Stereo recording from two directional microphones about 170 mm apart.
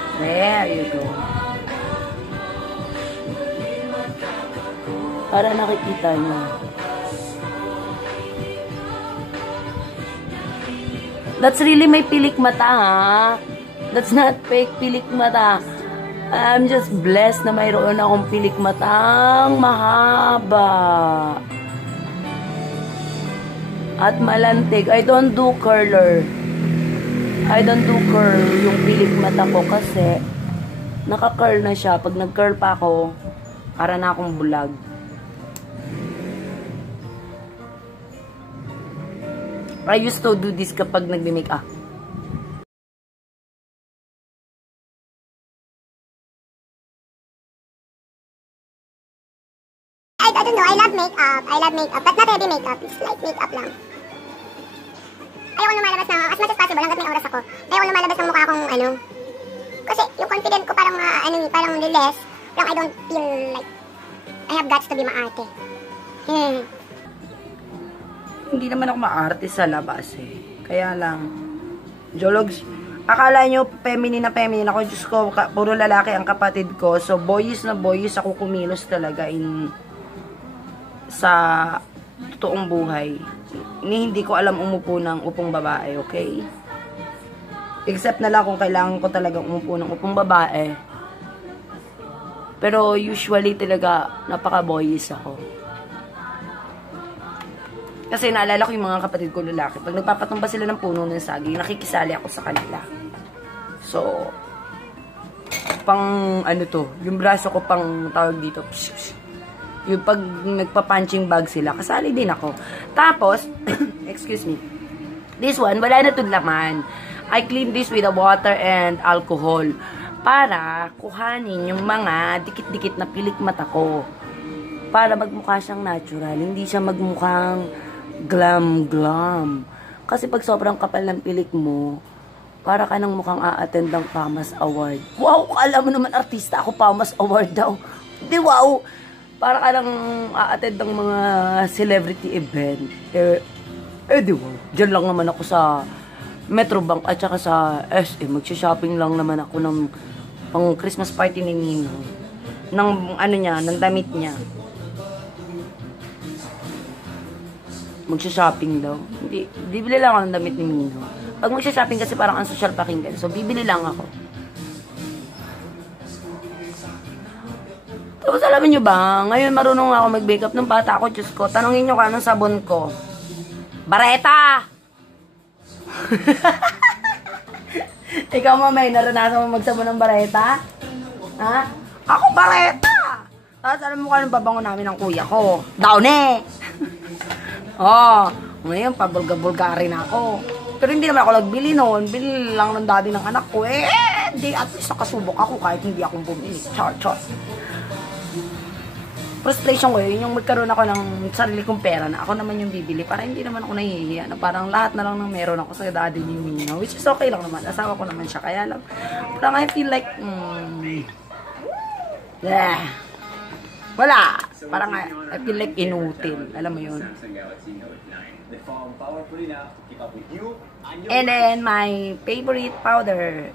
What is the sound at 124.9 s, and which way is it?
A woman's voice, 10° left (ahead or behind).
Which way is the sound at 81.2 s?
Centre (ahead or behind).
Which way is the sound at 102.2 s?
10° right (ahead or behind).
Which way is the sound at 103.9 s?
Centre (ahead or behind).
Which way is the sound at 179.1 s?
10° left (ahead or behind).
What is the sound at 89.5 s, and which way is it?
A man's voice, 10° left (ahead or behind).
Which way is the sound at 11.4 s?
10° left (ahead or behind).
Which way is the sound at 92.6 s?
10° left (ahead or behind).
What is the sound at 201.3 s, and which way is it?
A woman's voice, 10° left (ahead or behind).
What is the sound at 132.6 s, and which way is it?
A woman's voice, 15° left (ahead or behind).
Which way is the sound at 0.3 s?
15° left (ahead or behind).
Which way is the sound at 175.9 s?
5° left (ahead or behind).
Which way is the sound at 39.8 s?
10° left (ahead or behind).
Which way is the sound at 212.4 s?
10° left (ahead or behind).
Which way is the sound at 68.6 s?
5° left (ahead or behind).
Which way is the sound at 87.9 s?
5° left (ahead or behind).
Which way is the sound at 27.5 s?
20° left (ahead or behind).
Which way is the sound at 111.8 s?
15° left (ahead or behind).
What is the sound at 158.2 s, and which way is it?
A woman's voice, 5° left (ahead or behind).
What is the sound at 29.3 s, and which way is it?
A woman's voice, 25° left (ahead or behind).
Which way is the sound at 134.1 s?
25° left (ahead or behind).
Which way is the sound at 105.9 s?
15° left (ahead or behind).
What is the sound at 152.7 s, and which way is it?
Speech, centre (ahead or behind).